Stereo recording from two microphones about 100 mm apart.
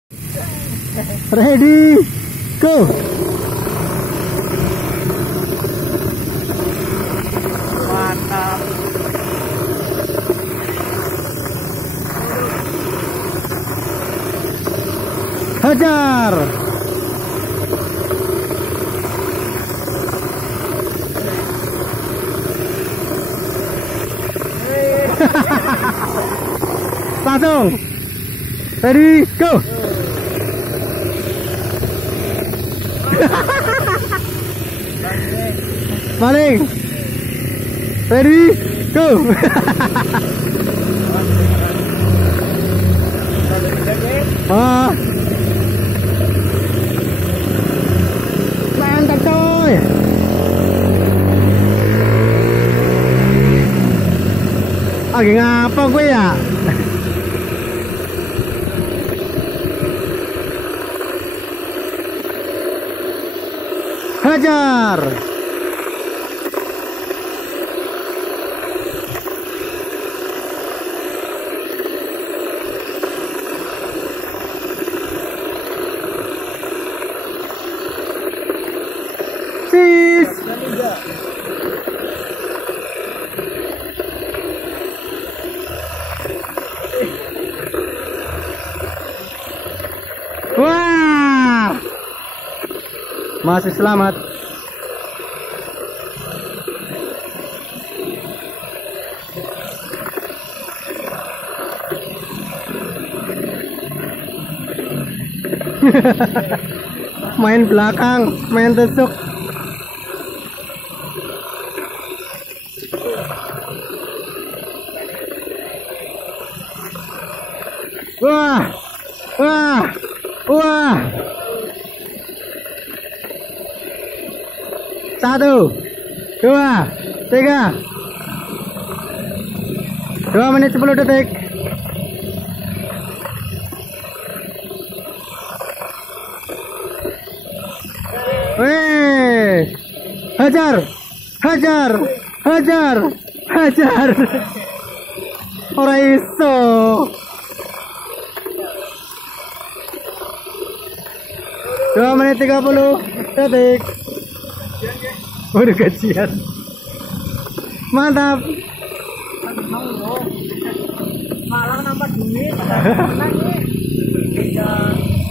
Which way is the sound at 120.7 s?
10° right (ahead or behind).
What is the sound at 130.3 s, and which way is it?
Speech, 10° right (ahead or behind).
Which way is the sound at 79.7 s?
15° right (ahead or behind).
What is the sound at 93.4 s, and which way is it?
Speech, centre (ahead or behind).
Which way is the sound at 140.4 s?
5° right (ahead or behind).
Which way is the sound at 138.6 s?
5° right (ahead or behind).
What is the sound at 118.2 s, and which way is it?
Speech, 10° right (ahead or behind).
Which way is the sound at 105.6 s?
5° right (ahead or behind).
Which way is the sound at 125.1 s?
5° right (ahead or behind).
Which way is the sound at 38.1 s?
Centre (ahead or behind).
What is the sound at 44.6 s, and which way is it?
Speech, centre (ahead or behind).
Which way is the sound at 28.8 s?
Centre (ahead or behind).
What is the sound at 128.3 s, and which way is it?
Roar, 15° right (ahead or behind).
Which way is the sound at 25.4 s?
Centre (ahead or behind).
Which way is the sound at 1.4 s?
30° left (ahead or behind).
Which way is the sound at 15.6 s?
15° left (ahead or behind).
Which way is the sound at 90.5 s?
10° right (ahead or behind).